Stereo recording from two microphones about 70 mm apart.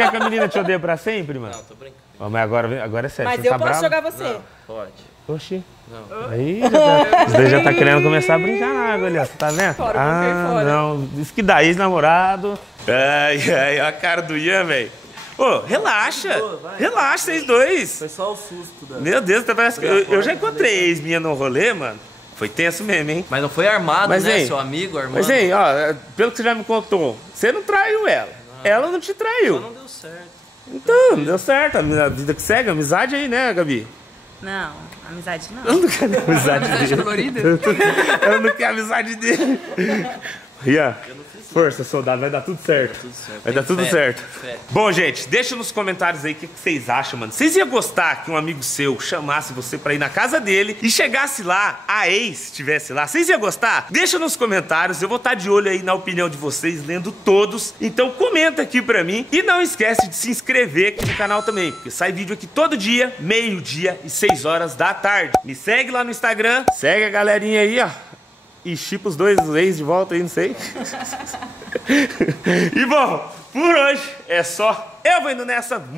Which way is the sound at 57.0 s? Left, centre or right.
Centre.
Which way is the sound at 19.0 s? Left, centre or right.
Centre.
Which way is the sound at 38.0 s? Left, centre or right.
Centre.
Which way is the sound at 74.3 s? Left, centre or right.
Centre.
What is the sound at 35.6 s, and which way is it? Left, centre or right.
A man's voice, centre.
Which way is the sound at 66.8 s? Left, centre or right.
Centre.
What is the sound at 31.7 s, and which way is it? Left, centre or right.
Speech, left.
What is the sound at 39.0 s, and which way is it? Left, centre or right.
Speech, centre.